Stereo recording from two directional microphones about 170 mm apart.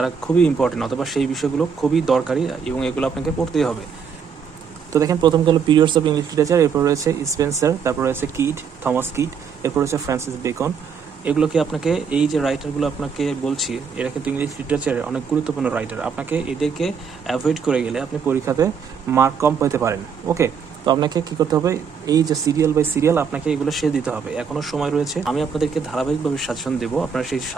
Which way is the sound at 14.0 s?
5° right (ahead or behind).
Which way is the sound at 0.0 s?
5° left (ahead or behind).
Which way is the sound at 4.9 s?
20° right (ahead or behind).